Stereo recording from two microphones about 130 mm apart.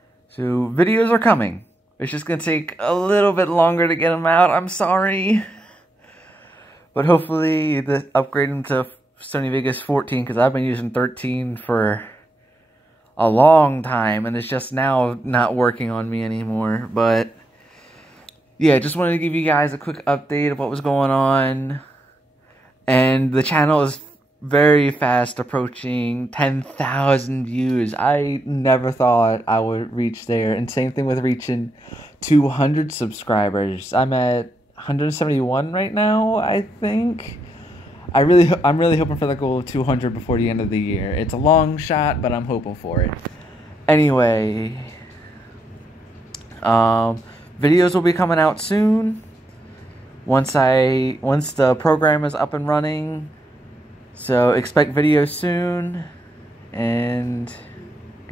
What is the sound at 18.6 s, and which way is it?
Speech, 10° left (ahead or behind).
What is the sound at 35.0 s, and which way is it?
Speech, 20° left (ahead or behind).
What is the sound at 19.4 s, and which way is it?
Speech, 15° left (ahead or behind).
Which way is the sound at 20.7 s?
5° left (ahead or behind).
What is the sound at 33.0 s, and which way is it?
Speech, 45° left (ahead or behind).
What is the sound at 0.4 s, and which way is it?
Speech, 15° left (ahead or behind).